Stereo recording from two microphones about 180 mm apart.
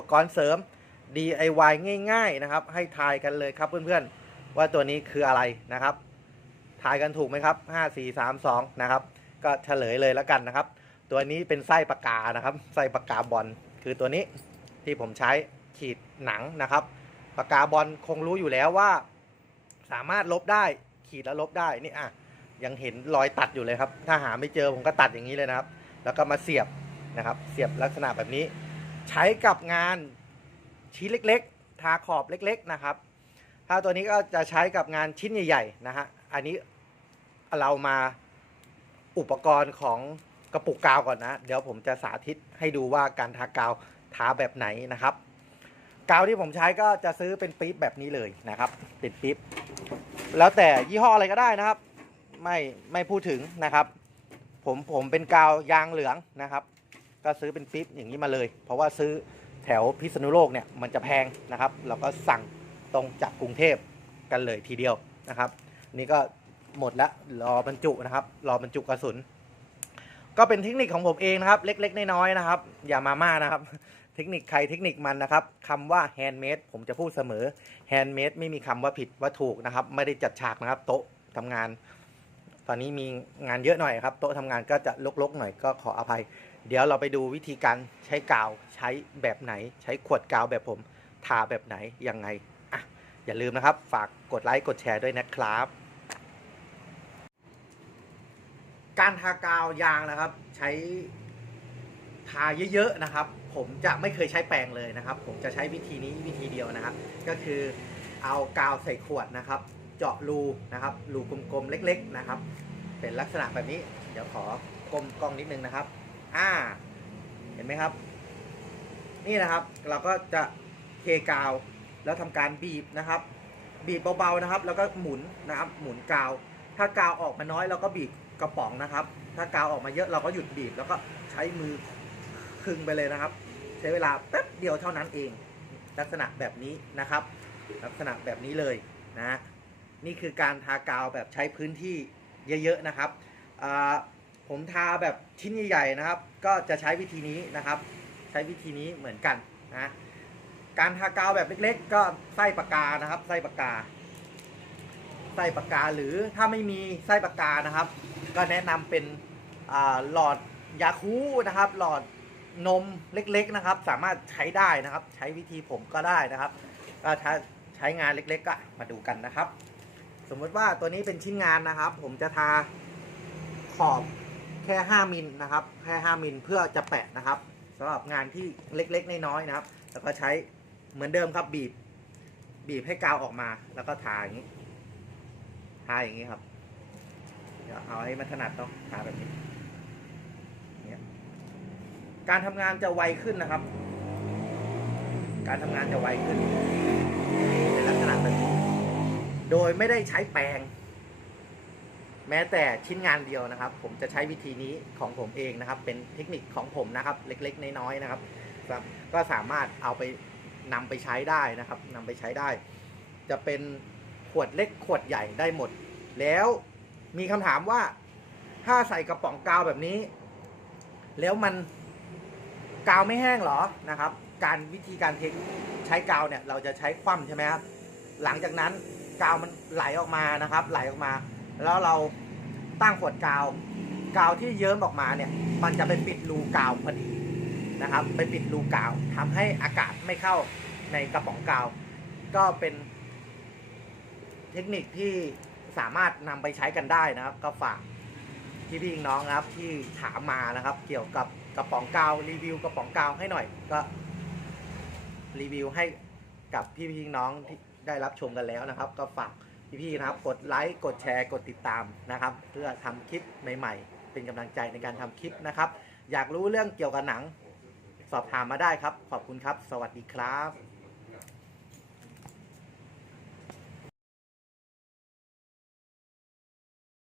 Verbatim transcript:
อุปกรณ์เสริม ดี ไอ วาย ง่ายๆนะครับให้ทายกันเลยครับเพื่อนๆว่าตัวนี้คืออะไรนะครับทายกันถูกไหมครับห้า สี่ สาม สองนะครับก็เฉลยเลยแล้วกันนะครับตัวนี้เป็นไส้ปากกานะครับไส้ปากกาบอลคือตัวนี้ที่ผมใช้ขีดหนังนะครับปากกาบอลคงรู้อยู่แล้วว่าสามารถลบได้ขีดแล้วลบได้นี่อ่ะยังเห็นรอยตัดอยู่เลยครับถ้าหาไม่เจอผมก็ตัดอย่างนี้เลยนะครับแล้วก็มาเสียบนะครับเสียบลักษณะแบบนี้ใช้กับงานชิ้นเล็กๆทาขอบเล็กๆนะครับถ้าตัวนี้ก็จะใช้กับงานชิ้นใหญ่ๆนะฮะอันนี้เรามาอุปกรณ์ของกระปุกกาวก่อนนะเดี๋ยวผมจะสาธิตให้ดูว่าการทากาวทาแบบไหนนะครับกาวที่ผมใช้ก็จะซื้อเป็นปี๊บแบบนี้เลยนะครับติดปี๊บแล้วแต่ยี่ห้ออะไรก็ได้นะครับไม่ไม่พูดถึงนะครับผมผมเป็นกาวยางเหลืองนะครับก็ซื้อเป็นปี๊บอย่างนี้มาเลยเพราะว่าซื้อแถวพิษณุโลกเนี่ยมันจะแพงนะครับเราก็สั่งตรงจากกรุงเทพกันเลยทีเดียวนะครับนี่ก็หมดแล้วรอบรรจุนะครับรอบรรจุกระสุนก็เป็นเทคนิคของผมเองนะครับเล็กๆน้อยๆนะครับอย่ามามากนะครับเทคนิคใครเทคนิคมันนะครับคำว่าแฮนด์เมดผมจะพูดเสมอแฮนด์เมดไม่มีคำว่าผิดว่าถูกนะครับไม่ได้จัดฉากนะครับโต๊ะทำงานตอนนี้มีงานเยอะหน่อยครับโต๊ะทำงานก็จะรกๆหน่อยก็ขออภัยเดี๋ยวเราไปดูวิธีการใช้กาวใช้แบบไหนใช้ขวดกาวแบบผมทาแบบไหนยังไงอ่ะอย่าลืมนะครับฝากกดไลค์กดแชร์ด้วยนะครับการทากาวยางนะครับใช้ทาเยอะๆนะครับผมจะไม่เคยใช้แปรงเลยนะครับผมจะใช้วิธีนี้วิธีเดียวนะครับก็คือเอากาวใส่ขวดนะครับเจาะรูนะครับรูกลมๆเล็กๆนะครับเป็นลักษณะแบบนี้เดี๋ยวขอกลมกล้องนิดนึงนะครับอ่าเห็นไหมครับนี่นะครับเราก็จะเทกาวแล้วทำการบีบนะครับบีบเบาๆนะครับแล้วก็หมุนนะครับหมุนกาวถ้ากาวออกมาน้อยเราก็บีบกระป๋องนะครับถ้ากาวออกมาเยอะเราก็หยุดบีบแล้วก็ใช้มือคึงไปเลยนะครับใช้เวลาแป๊บเดียวเท่านั้นเองลักษณะแบบนี้นะครับลักษณะแบบนี้เลยนะนี่คือการทากาวแบบใช้พื้นที่เยอะๆนะครับผมทาแบบชิ้นใหญ่ๆนะครับก็จะใช้วิธีนี้นะครับใช้วิธีนี้เหมือนกันนะการทากาวแบบเล็กๆก็ไส้ปากกานะครับไส้ปากกาไส้ปากกาหรือถ้าไม่มีไส้ปากกานะครับก็แนะนำเป็นหลอดยาคูนะครับหลอดนมเล็กๆนะครับสามารถใช้ได้นะครับใช้วิธีผมก็ได้นะครับก็ถ้าใช้งานเล็กๆก็มาดูกันนะครับสมมติว่าตัวนี้เป็นชิ้นงานนะครับผมจะทาขอบแค่ห้ามิลนะครับแค่ห้ามิลเพื่อจะแปะนะครับสำหรับงานที่เล็กๆน้อยๆนะครับแล้วก็ใช้เหมือนเดิมครับบีบบีบให้กาวออกมาแล้วก็ทาอย่างนี้ทาอย่างนี้ครับเดี๋ยวเอาให้มันถนัดเนาะทาแบบนี้เนี่ยการทำงานจะไวขึ้นนะครับการทำงานจะไวขึ้นในลักษณะแบบนี้โดยไม่ได้ใช้แปรงแม้แต่ชิ้นงานเดียวนะครับผมจะใช้วิธีนี้ของผมเองนะครับเป็นเทคนิคของผมนะครับเล็กๆน้อยๆนะครับก็สามารถเอาไปนำไปใช้ได้นะครับนำไปใช้ได้จะเป็นขวดเล็กขวดใหญ่ได้หมดแล้วมีคำถามว่าถ้าใส่กระป๋องกาวแบบนี้แล้วมันกาวไม่แห้งหรอนะครับการวิธีการเทใช้กาวเนี่ยเราจะใช้คว่ำใช่ไหมครับหลังจากนั้นกาวมันไหลออกมานะครับไหลออกมาแล้วเราตั้งขวดกาวกาวที่เยิ้มออกมาเนี่ยมันจะไปปิดรูกาวพอดีนะครับไปปิดรูกาวทำให้อากาศไม่เข้าในกระป๋องกาวก็เป็นเทคนิคที่สามารถนำไปใช้กันได้นะครับก็ฝากพี่พี่น้องนะครับที่ถามมานะครับเกี่ยวกับกระป๋องกาวรีวิวกระป๋องกาวให้หน่อยก็รีวิวให้กับพี่พี่น้องที่ได้รับชมกันแล้วนะครับก็ฝากพี่พี่นะครับกดไลค์กดแชร์กดติดตามนะครับเพื่อทำคลิปใหม่ๆเป็นกำลังใจในการทำคลิปนะครับอยากรู้เรื่องเกี่ยวกับหนังสอบถามมาได้ครับขอบคุณครับสวัสดีครับ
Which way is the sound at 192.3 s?
10° left (ahead or behind).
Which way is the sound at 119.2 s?
10° left (ahead or behind).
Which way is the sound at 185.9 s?
10° left (ahead or behind).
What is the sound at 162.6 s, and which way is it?
A woman's voice, centre (ahead or behind).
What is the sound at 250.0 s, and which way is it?
A man's voice, 10° left (ahead or behind).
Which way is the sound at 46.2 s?
5° left (ahead or behind).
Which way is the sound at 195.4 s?
10° left (ahead or behind).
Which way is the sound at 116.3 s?
10° left (ahead or behind).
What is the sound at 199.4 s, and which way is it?
A woman's voice, 10° left (ahead or behind).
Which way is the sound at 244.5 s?
5° left (ahead or behind).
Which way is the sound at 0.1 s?
10° left (ahead or behind).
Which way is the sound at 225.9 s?
10° left (ahead or behind).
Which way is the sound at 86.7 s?
5° left (ahead or behind).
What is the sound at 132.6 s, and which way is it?
Speech, 10° left (ahead or behind).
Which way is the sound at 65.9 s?
20° left (ahead or behind).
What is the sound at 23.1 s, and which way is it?
A man's voice, 5° left (ahead or behind).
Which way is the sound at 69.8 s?
5° left (ahead or behind).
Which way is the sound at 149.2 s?
10° left (ahead or behind).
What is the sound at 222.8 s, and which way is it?
Speech, 10° left (ahead or behind).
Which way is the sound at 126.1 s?
10° left (ahead or behind).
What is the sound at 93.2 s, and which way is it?
Speech, centre (ahead or behind).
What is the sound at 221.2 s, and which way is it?
Speech, 10° left (ahead or behind).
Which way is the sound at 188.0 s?
10° left (ahead or behind).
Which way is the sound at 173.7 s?
20° left (ahead or behind).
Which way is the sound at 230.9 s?
15° left (ahead or behind).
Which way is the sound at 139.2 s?
10° left (ahead or behind).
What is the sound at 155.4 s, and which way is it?
Speech, 10° left (ahead or behind).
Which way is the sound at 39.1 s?
5° left (ahead or behind).